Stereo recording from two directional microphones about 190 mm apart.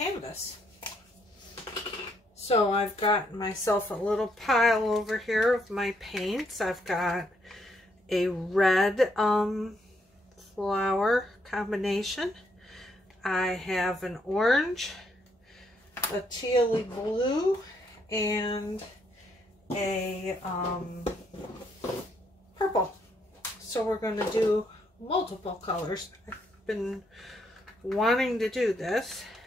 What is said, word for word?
canvas. So I've got myself a little pile over here of my paints. I've got a red um, flower combination. I have an orange, a tealy blue, and a um, purple. So we're going to do multiple colors. I've been wanting to do this.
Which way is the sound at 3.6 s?
5° left (ahead or behind).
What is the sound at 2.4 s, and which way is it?
Speech, 35° left (ahead or behind).